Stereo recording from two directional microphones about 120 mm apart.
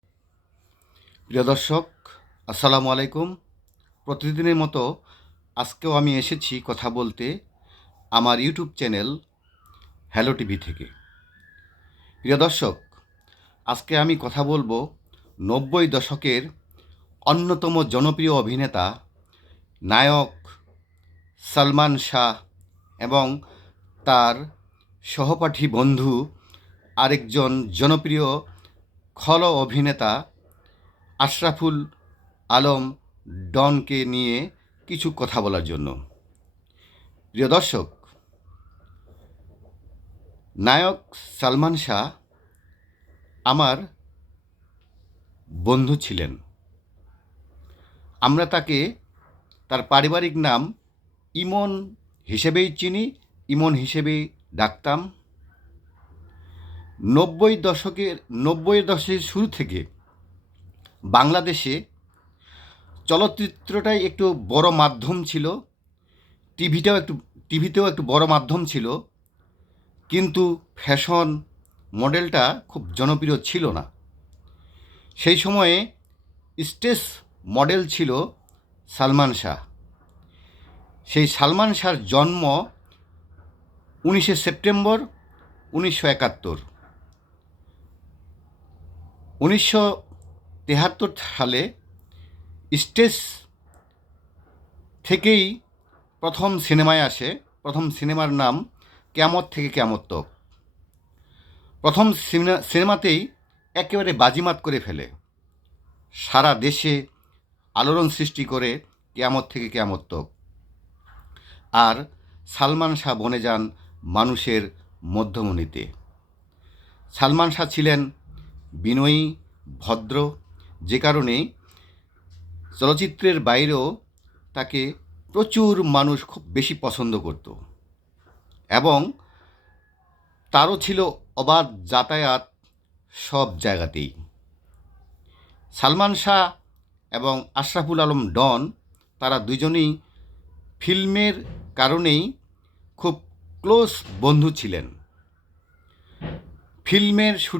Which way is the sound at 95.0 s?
10° left (ahead or behind).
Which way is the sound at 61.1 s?
20° left (ahead or behind).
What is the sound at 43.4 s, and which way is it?
Speech, 15° left (ahead or behind).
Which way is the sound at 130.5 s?
15° left (ahead or behind).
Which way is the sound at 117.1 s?
15° left (ahead or behind).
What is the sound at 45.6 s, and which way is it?
Speech, 10° left (ahead or behind).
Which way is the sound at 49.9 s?
15° left (ahead or behind).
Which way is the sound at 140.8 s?
10° left (ahead or behind).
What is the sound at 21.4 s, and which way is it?
Speech, 10° left (ahead or behind).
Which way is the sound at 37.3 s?
10° left (ahead or behind).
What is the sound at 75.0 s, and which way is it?
Speech, 15° left (ahead or behind).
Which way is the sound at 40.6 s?
15° left (ahead or behind).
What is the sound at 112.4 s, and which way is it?
A man's voice, 15° left (ahead or behind).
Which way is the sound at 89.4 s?
15° left (ahead or behind).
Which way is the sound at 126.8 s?
10° left (ahead or behind).